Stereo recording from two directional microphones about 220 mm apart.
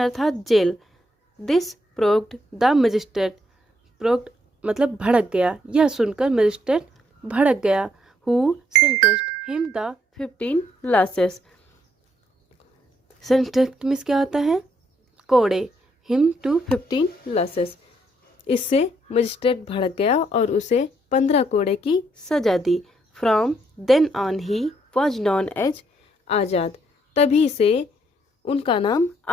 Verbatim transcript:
अर्थात jail. This प्रोक्ड the magistrate, प्रोक्ड मतलब भड़क गया, यह सुनकर मजिस्ट्रेट भड़क गया। Who sentenced him the fifteen losses, sentenced means क्या होता है, कोड़े, हिम टू फिफ्टीन लासेस। इससे मजिस्ट्रेट भड़क गया और उसे पंद्रह कोड़े की सजा दी। From then on he was known as आज़ाद, तभी से उनका नाम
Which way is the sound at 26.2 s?
30° left (ahead or behind).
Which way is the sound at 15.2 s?
Centre (ahead or behind).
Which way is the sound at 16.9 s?
25° left (ahead or behind).